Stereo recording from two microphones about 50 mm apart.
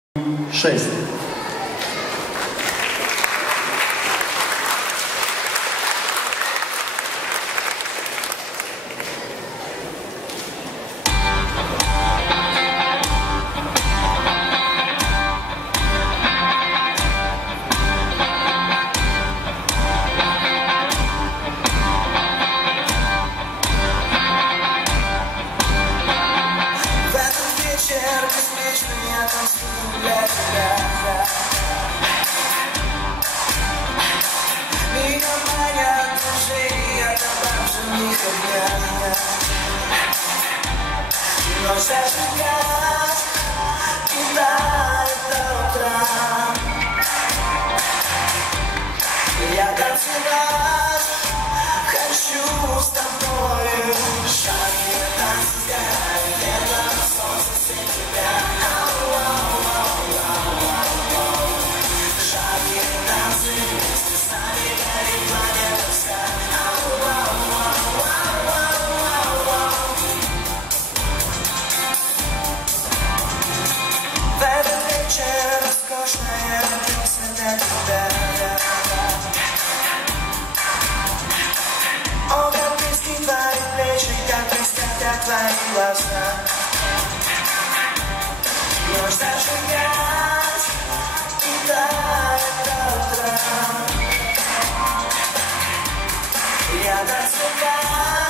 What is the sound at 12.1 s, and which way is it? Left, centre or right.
Music, centre.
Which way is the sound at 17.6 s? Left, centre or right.
Centre.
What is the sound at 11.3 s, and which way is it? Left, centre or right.
Music, centre.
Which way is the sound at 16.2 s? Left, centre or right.
Right.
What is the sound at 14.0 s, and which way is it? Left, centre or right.
Music, centre.